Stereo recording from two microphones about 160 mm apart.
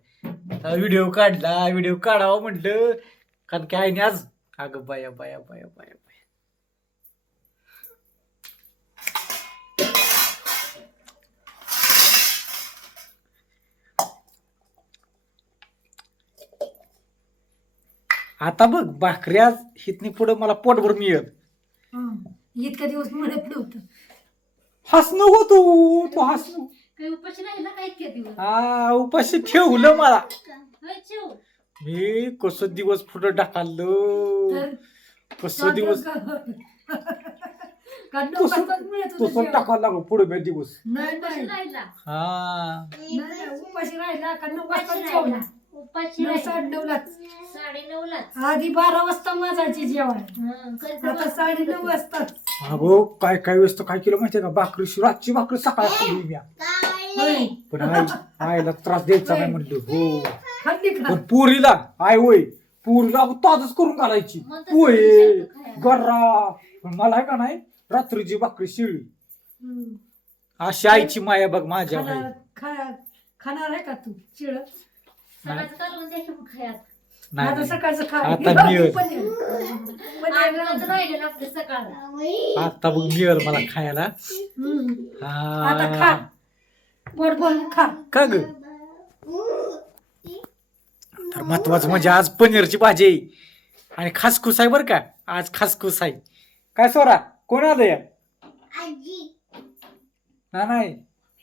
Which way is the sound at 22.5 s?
Centre (ahead or behind).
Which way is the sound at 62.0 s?
15° left (ahead or behind).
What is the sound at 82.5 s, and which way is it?
A woman's voice, 5° left (ahead or behind).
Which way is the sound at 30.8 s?
90° left.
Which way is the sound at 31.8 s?
Centre (ahead or behind).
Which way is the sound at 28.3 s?
15° left (ahead or behind).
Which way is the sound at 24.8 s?
15° left (ahead or behind).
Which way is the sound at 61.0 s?
Centre (ahead or behind).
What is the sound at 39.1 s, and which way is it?
Speech, 20° left (ahead or behind).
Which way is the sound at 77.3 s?
Centre (ahead or behind).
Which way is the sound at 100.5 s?
10° left (ahead or behind).